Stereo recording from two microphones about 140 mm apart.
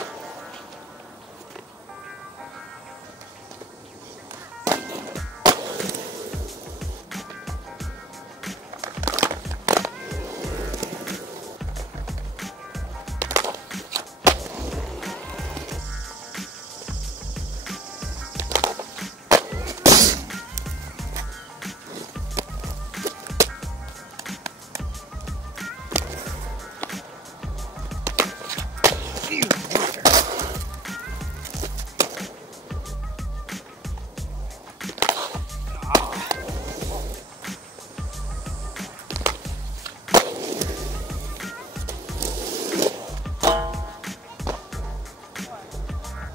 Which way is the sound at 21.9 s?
20° right (ahead or behind).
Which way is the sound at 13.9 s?
25° right (ahead or behind).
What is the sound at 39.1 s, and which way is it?
Music, 20° right (ahead or behind).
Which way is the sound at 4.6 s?
20° right (ahead or behind).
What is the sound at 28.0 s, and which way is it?
Music, 20° right (ahead or behind).